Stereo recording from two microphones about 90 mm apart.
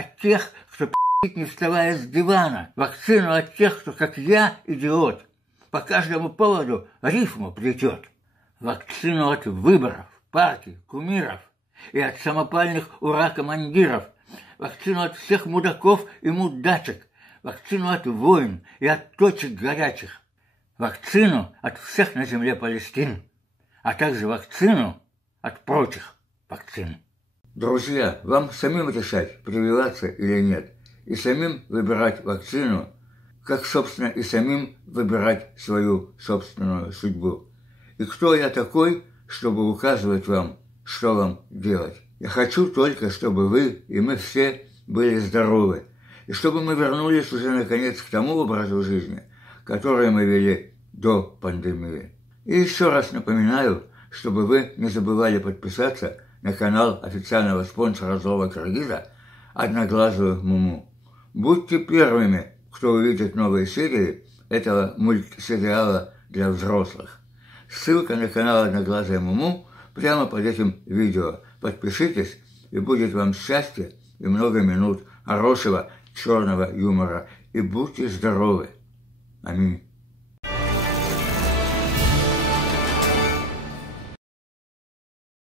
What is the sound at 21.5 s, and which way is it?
Speech, 5° right (ahead or behind).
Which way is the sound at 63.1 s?
Centre (ahead or behind).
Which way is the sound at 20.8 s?
Centre (ahead or behind).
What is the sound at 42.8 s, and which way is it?
Speech, centre (ahead or behind).